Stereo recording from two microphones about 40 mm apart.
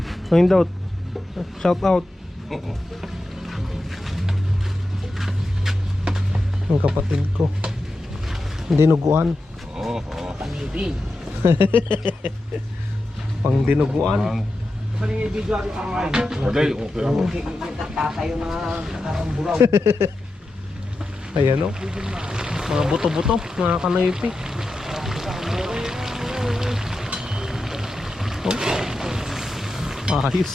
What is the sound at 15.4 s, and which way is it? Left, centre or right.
Speech, right.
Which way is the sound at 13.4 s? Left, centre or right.
Right.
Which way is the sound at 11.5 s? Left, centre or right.
Right.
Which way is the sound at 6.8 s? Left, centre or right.
Right.